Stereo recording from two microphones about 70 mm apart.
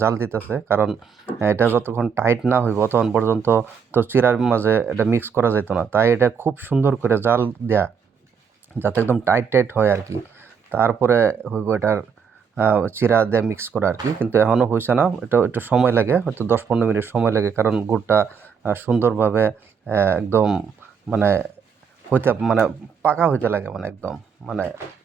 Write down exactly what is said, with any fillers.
জাল দিতেছে, কারণ এটা যতক্ষণ টাইট না হইব তখন পর্যন্ত তো চিরার মাঝে এটা মিক্স করা যেত না। তাই এটা খুব সুন্দর করে জাল দেয়া যাতে একদম টাইট টাইট হয় আর কি, তারপরে হইব এটার চিরা দিয়ে মিক্স করা আর কি। কিন্তু এখনও হয়েছে না, এটা একটু সময় লাগে, হয়তো দশ পনেরো মিনিট সময় লাগে, কারণ গুড়টা সুন্দরভাবে একদম মানে হইতে মানে পাকা হইতে লাগে, মানে একদম মানে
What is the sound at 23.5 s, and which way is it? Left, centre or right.
Speech, right.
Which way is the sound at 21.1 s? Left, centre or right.
Right.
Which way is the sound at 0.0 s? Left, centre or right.
Right.